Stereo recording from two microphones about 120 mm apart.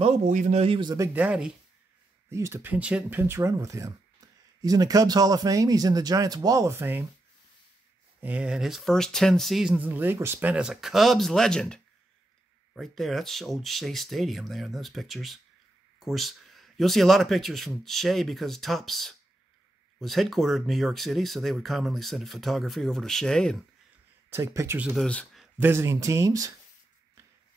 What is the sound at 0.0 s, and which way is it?
Speech, 90° right.